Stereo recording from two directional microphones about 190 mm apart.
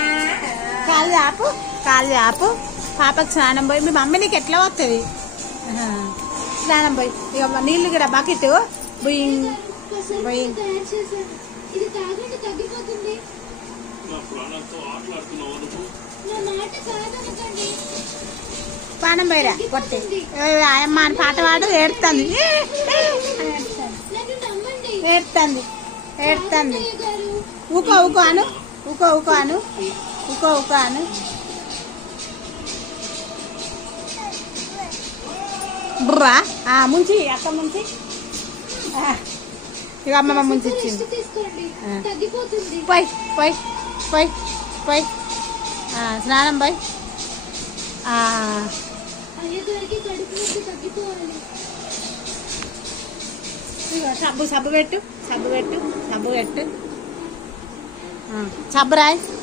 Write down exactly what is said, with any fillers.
కాలు ఆపు కాలు ఆపు పాపకు స్నానం పోయి మీ మమ్మీ నీకు ఎట్లా వస్తుంది స్నానం పోయి ఇక నీళ్ళు కూడా బకెట్ బుయింగ్ బుయింగ్ పానం పోయిరా కొట్టి ఆయమ్మ అని పాట పాడు ఏడుతుంది ఏడుతుంది ఏడుతుంది ఊకో ఊకో అను ఊకో ఊకో అను ఊకో ఊకో అను బుర్రా ముంచి అక్క ముంచి ఇక అమ్మమ్మ ముంచి ఇచ్చింది పోయి పోయి పోయి పోయి స్నానం పోయి సబ్బు సబ్బు పెట్టు సబ్బు పెట్టు సబ్బు పెట్టు సబ్బు రాయి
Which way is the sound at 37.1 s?
25° right (ahead or behind).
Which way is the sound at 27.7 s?
25° right (ahead or behind).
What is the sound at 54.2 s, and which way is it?
A woman's voice, 45° right (ahead or behind).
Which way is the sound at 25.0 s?
20° right (ahead or behind).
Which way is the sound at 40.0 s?
10° right (ahead or behind).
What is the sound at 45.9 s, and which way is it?
Speech, centre (ahead or behind).